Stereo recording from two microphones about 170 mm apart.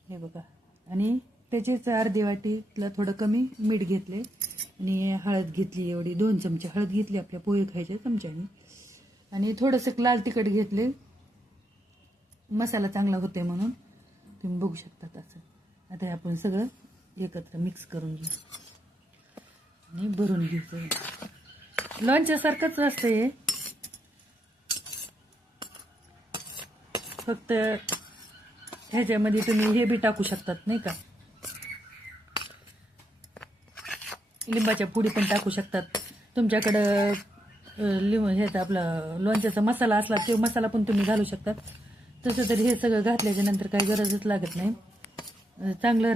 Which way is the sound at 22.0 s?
10° right (ahead or behind).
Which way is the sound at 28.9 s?
15° right (ahead or behind).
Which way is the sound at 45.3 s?
10° right (ahead or behind).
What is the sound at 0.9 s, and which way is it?
Speech, 15° right (ahead or behind).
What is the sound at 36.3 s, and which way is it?
Speech, 10° right (ahead or behind).